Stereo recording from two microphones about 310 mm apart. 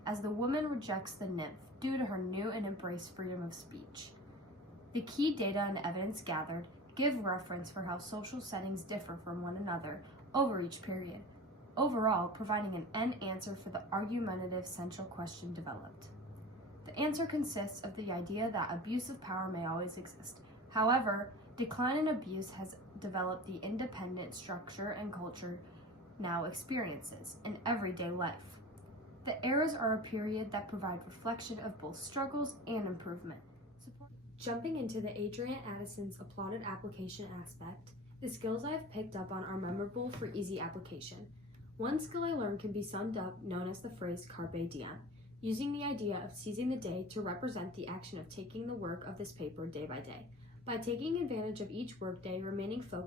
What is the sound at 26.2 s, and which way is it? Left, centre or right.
A woman's voice, centre.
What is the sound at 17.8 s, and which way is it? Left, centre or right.
A woman's voice, centre.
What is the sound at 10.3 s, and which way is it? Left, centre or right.
A woman's voice, centre.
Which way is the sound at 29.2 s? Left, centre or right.
Centre.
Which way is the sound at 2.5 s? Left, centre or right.
Centre.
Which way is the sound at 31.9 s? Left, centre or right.
Centre.